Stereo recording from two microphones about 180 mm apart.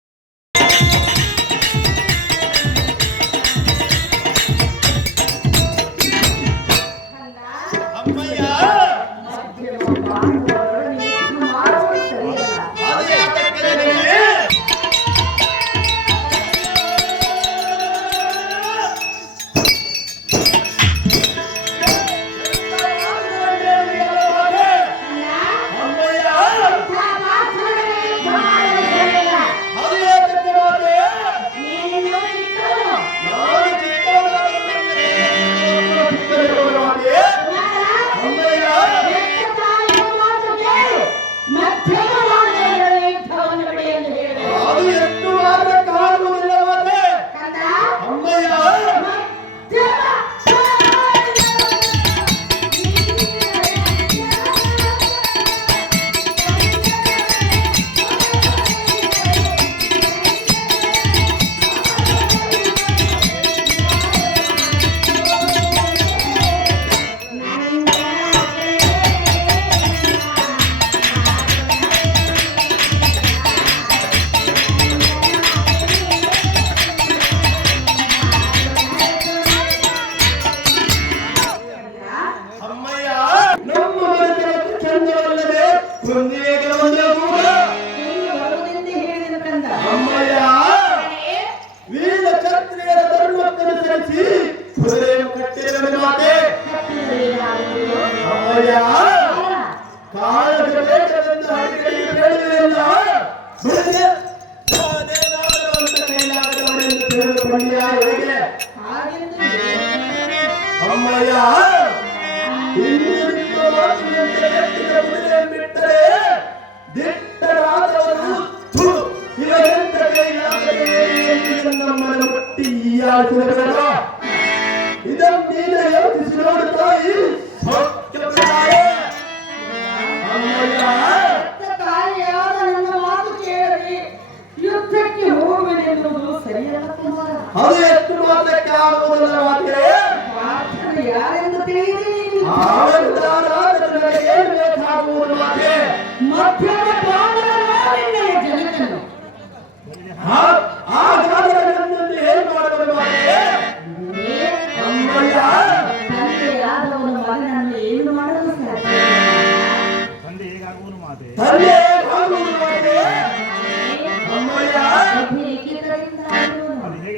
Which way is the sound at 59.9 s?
50° right (ahead or behind).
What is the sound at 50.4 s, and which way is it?
Music, 50° right (ahead or behind).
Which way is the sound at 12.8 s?
5° right (ahead or behind).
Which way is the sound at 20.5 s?
50° right (ahead or behind).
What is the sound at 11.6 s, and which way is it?
Music, 50° right (ahead or behind).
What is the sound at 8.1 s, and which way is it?
Music, 5° right (ahead or behind).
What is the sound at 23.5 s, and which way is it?
Music, 45° right (ahead or behind).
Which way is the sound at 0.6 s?
35° right (ahead or behind).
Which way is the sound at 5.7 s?
55° right (ahead or behind).